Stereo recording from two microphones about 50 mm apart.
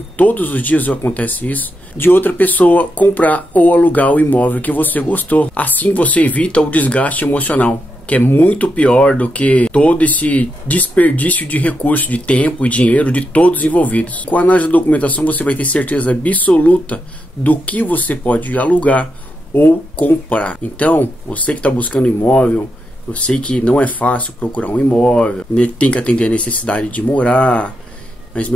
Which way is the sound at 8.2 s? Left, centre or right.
Left.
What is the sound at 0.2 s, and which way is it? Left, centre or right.
Speech, left.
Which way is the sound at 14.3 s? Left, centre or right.
Left.